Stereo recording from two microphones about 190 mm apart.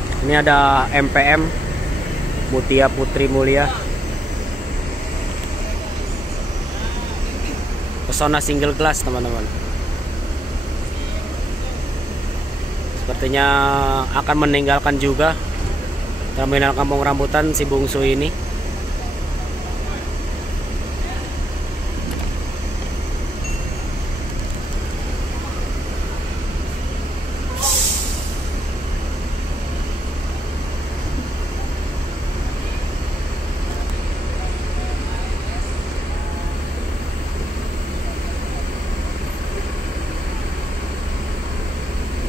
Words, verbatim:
Ini ada M P M Mutia Putri Mulia, pesona single glass teman-teman. Sepertinya akan meninggalkan juga terminal Kampung Rambutan si bungsu ini.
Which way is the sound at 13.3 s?
Centre (ahead or behind).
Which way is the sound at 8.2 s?
Centre (ahead or behind).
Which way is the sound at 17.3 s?
Centre (ahead or behind).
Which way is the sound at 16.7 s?
20° right (ahead or behind).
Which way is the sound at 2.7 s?
15° right (ahead or behind).